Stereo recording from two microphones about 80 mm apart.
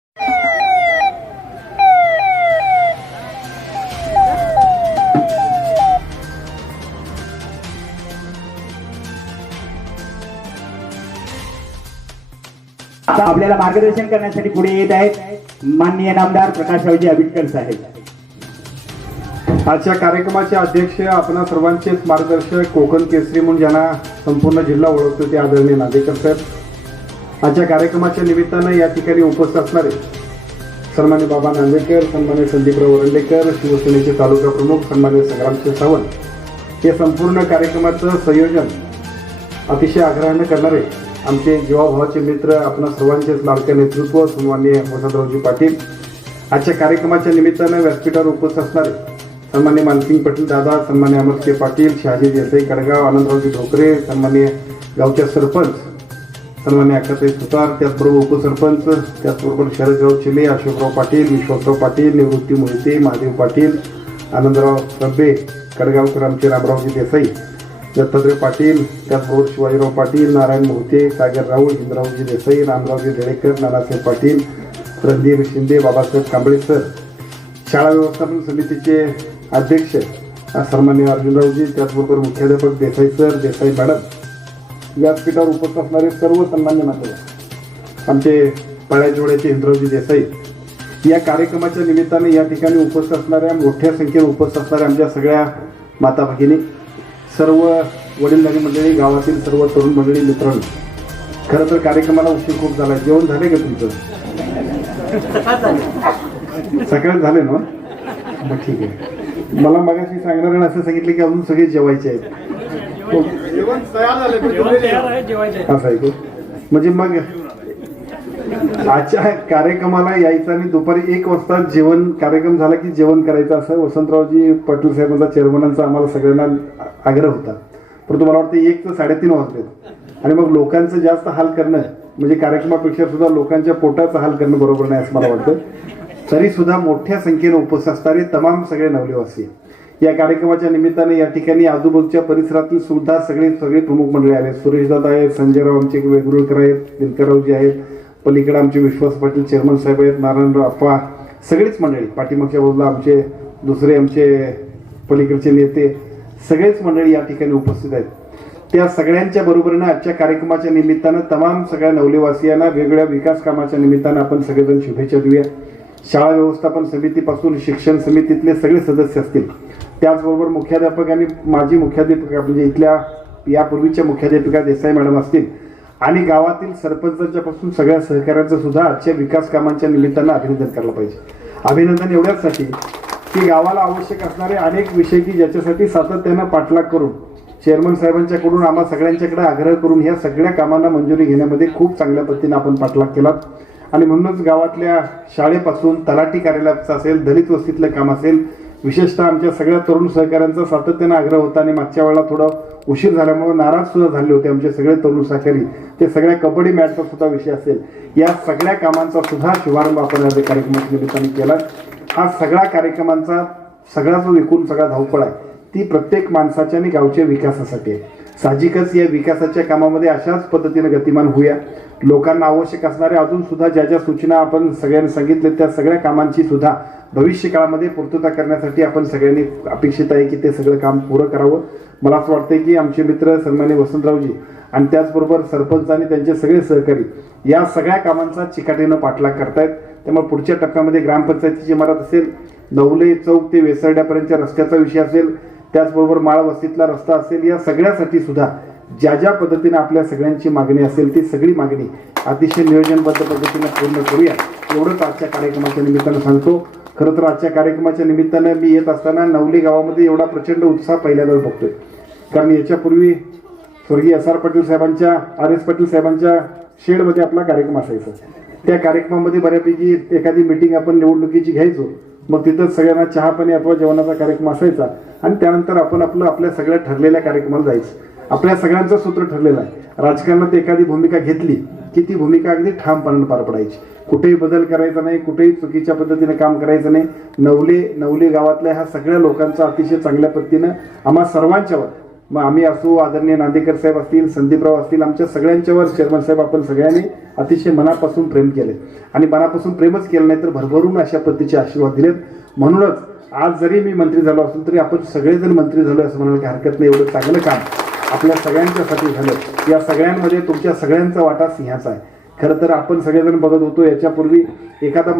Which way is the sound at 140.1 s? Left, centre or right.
Right.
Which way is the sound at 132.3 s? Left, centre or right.
Centre.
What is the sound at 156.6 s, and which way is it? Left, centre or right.
Speech, right.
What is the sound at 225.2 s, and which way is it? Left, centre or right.
A man's voice, right.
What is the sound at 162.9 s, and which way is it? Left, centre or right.
A man's voice, centre.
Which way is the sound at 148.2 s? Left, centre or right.
Right.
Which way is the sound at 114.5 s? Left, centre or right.
Right.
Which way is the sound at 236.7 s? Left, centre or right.
Right.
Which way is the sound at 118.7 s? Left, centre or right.
Centre.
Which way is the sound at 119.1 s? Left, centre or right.
Right.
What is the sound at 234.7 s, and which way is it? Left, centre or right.
A man's voice, centre.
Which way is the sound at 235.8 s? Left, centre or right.
Right.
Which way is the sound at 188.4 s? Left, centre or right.
Centre.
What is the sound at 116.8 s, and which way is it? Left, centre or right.
Speech, right.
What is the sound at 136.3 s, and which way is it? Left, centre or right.
Speech, right.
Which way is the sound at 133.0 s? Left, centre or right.
Right.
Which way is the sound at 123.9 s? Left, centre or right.
Right.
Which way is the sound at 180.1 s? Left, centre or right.
Centre.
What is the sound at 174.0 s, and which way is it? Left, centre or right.
Speech, right.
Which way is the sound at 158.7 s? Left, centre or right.
Centre.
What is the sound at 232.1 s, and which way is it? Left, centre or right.
A man's voice, centre.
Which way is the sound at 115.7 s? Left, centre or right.
Centre.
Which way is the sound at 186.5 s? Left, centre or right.
Centre.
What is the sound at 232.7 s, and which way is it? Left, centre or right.
A man's voice, right.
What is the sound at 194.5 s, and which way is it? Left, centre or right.
Speech, right.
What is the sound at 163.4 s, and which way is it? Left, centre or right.
A man's voice, right.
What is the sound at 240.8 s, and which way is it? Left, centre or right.
A man's voice, right.